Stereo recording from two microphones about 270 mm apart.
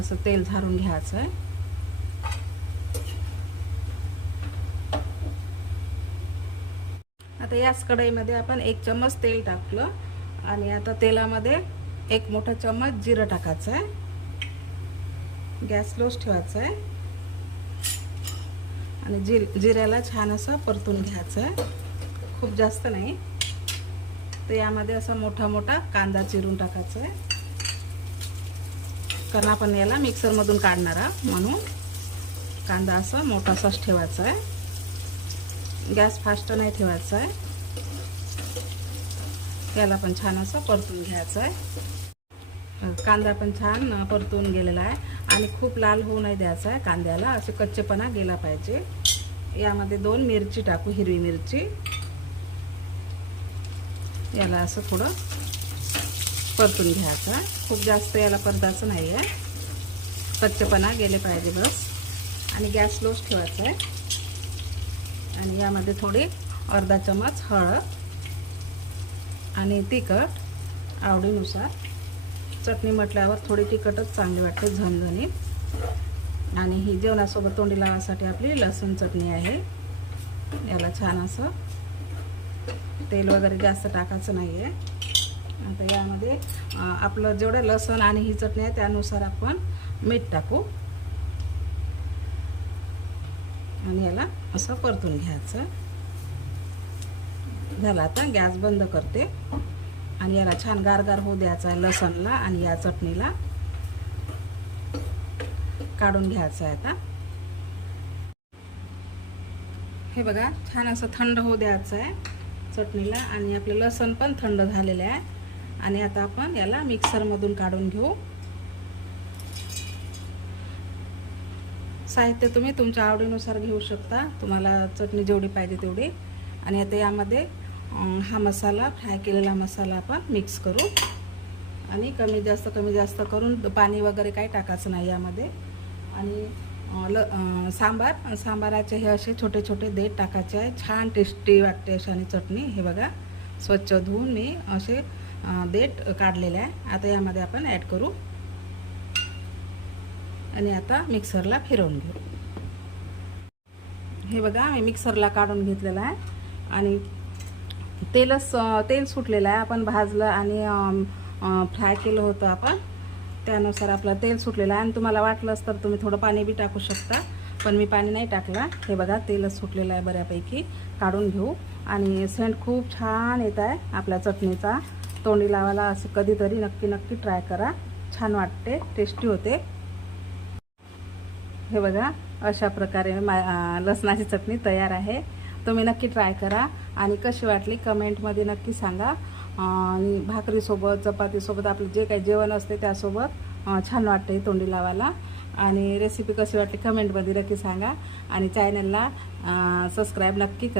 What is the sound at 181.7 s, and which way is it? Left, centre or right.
A woman's voice, centre.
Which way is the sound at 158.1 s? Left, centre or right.
Centre.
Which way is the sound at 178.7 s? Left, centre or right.
Centre.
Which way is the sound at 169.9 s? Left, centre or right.
Right.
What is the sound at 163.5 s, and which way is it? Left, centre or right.
A woman's voice, right.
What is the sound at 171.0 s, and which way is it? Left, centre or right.
A woman's voice, centre.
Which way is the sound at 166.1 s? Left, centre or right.
Right.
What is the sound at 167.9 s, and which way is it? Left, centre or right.
A woman's voice, right.